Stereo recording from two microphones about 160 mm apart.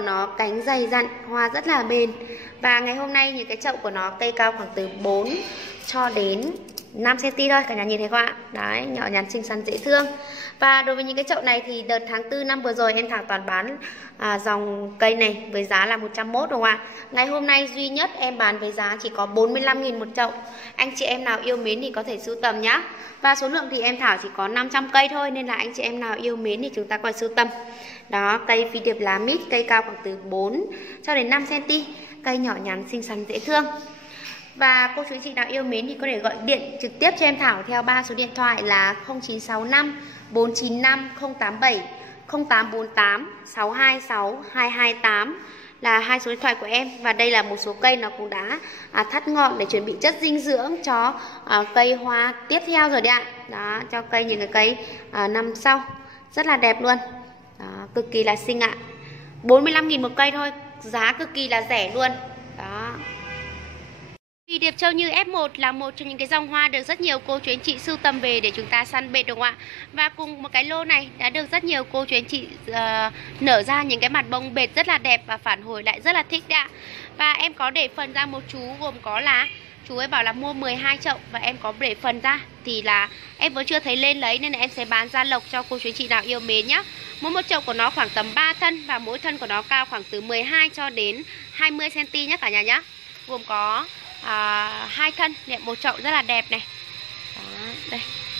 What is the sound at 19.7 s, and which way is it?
A woman's voice, 15° left (ahead or behind).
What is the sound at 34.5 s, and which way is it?
A woman's voice, 20° left (ahead or behind).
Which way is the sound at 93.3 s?
15° right (ahead or behind).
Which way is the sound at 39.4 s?
20° left (ahead or behind).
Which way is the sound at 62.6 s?
5° left (ahead or behind).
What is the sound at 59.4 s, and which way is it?
A woman's voice, 10° left (ahead or behind).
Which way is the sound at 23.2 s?
20° left (ahead or behind).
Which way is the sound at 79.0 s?
Centre (ahead or behind).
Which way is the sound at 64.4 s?
10° right (ahead or behind).